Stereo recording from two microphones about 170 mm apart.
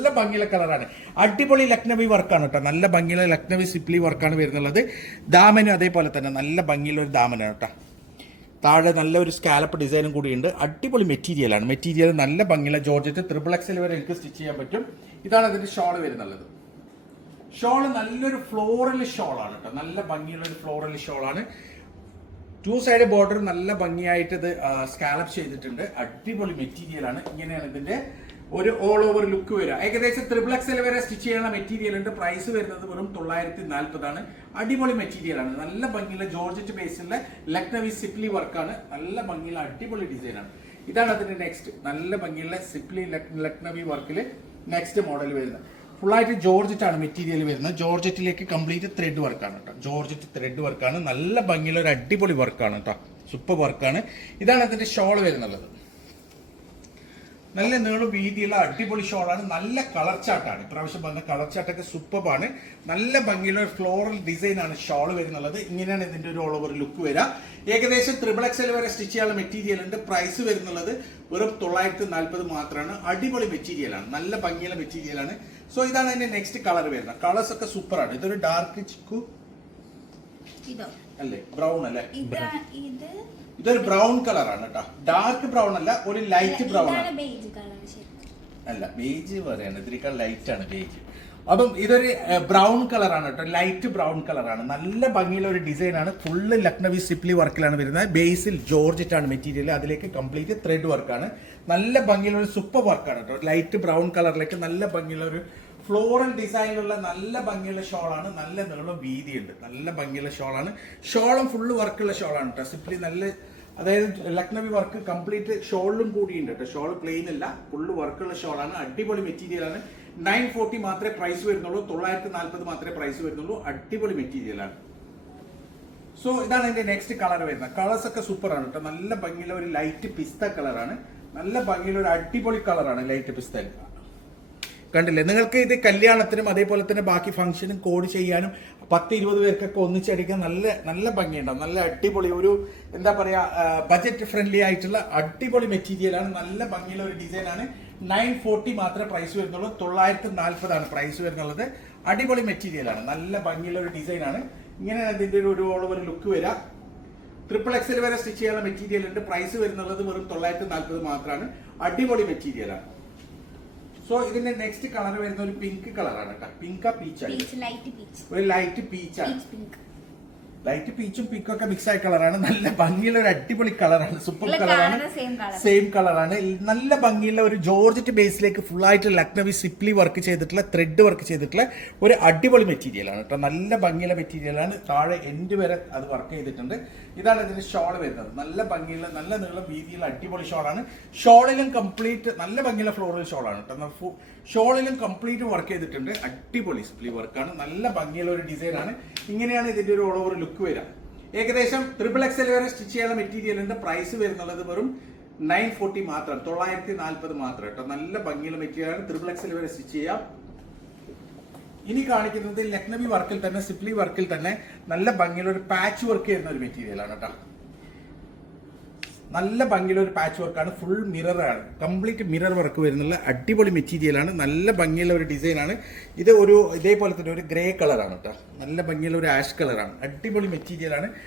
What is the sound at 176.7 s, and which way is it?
A man's voice, 40° right (ahead or behind).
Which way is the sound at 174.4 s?
Centre (ahead or behind).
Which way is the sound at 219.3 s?
15° right (ahead or behind).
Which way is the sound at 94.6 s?
20° right (ahead or behind).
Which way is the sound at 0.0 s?
45° right (ahead or behind).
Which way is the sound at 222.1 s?
55° right (ahead or behind).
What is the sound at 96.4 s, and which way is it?
A man's voice, 55° right (ahead or behind).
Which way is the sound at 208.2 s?
15° right (ahead or behind).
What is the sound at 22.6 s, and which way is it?
A man's voice, 60° right (ahead or behind).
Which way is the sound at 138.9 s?
45° right (ahead or behind).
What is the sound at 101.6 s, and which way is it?
Speech, 55° right (ahead or behind).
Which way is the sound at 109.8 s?
65° right (ahead or behind).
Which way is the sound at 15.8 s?
20° right (ahead or behind).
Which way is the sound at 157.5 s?
10° right (ahead or behind).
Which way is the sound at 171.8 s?
50° right (ahead or behind).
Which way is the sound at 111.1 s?
90° right.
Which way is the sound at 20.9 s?
60° right (ahead or behind).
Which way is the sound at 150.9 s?
65° right (ahead or behind).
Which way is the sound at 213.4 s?
25° right (ahead or behind).